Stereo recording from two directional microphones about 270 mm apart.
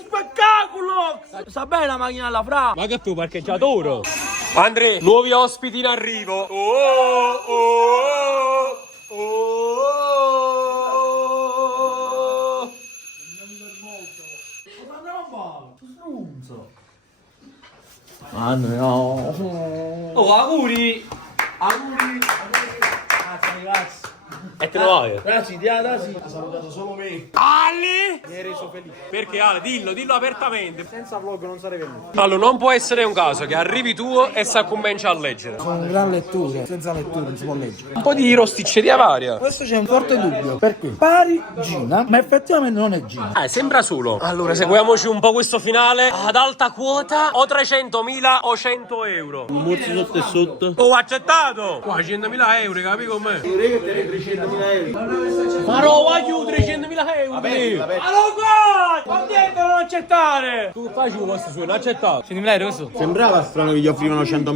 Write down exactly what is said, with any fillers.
Spettacolo! Sta bene la macchina alla fra? Ma che tu parcheggiatore? Andrea, nuovi ospiti in arrivo. Oh, oh, oh, oh. Andrea. Oh, auguri! Auguri! Grazie ragazzi. E te lo voglio. Ragazzi, ragazzi, ha salutato solo me. Ale! Mi hai reso felice. Perché Ale, dillo, dillo apertamente. Senza vlog non sarei venuto. Allora, non può essere un caso che arrivi tu e sa comincia a leggere. Sono un gran lettore, senza lettura non si può leggere. Un po' di rosticceria varia. Questo c'è un forte dubbio. Perché pari Gina, ma effettivamente non è Gina. Eh, sembra solo. Allora, seguiamoci un po' questo finale ad alta quota. O trecentomila o cento euro. Un morso sotto e sotto. Oh, accettato! Qua centomila euro, capi con me? Vorrei che te trecentomila euro. Ma no, voglio trecentomila euro. Allora, qua dentro non accettare. Tu fai questo su, non accettato. centomila euro questo? Sembrava strano che gli offrivano centomila.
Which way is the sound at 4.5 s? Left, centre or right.
Centre.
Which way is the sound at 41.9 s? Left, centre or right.
Left.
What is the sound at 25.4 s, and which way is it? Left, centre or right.
A man's voice, left.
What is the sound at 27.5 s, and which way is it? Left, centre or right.
A man's voice, left.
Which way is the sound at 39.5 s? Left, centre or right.
Left.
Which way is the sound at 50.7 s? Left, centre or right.
Centre.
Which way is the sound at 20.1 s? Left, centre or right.
Left.